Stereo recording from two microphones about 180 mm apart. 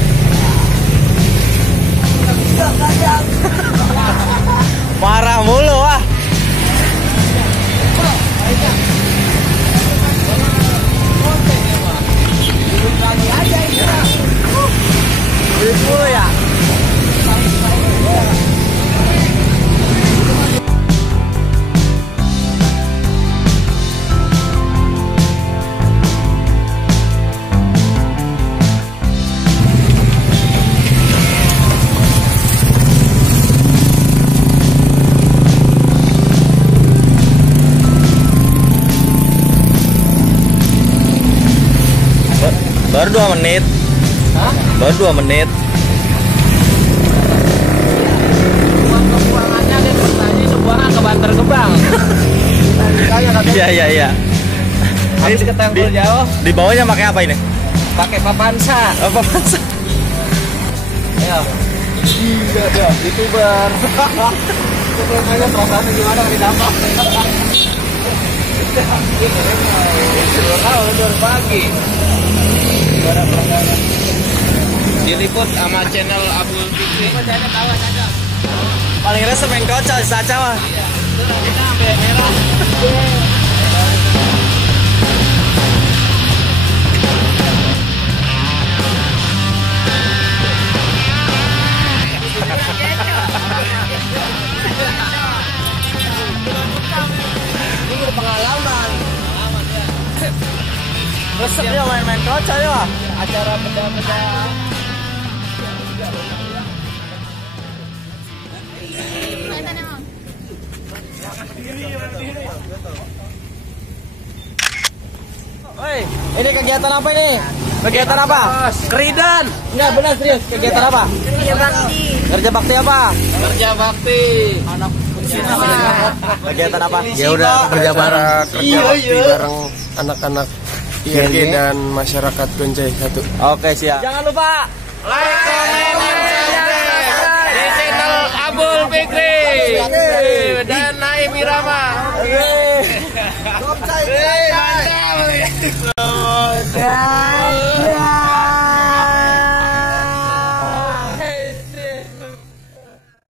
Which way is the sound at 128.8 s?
45° left (ahead or behind).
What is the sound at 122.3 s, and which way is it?
Speech, 20° right (ahead or behind).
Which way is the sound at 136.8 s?
Centre (ahead or behind).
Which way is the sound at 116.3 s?
25° right (ahead or behind).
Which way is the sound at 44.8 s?
Centre (ahead or behind).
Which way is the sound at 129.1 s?
25° left (ahead or behind).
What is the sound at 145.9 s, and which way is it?
Music, 35° left (ahead or behind).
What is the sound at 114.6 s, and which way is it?
Single-lens reflex camera, centre (ahead or behind).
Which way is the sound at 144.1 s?
60° left (ahead or behind).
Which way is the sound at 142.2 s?
20° right (ahead or behind).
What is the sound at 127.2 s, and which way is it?
A man's voice, 15° left (ahead or behind).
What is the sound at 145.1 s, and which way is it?
Vehicle, 50° left (ahead or behind).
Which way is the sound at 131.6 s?
25° left (ahead or behind).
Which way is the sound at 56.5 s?
Centre (ahead or behind).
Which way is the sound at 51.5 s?
Centre (ahead or behind).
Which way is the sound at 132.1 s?
10° left (ahead or behind).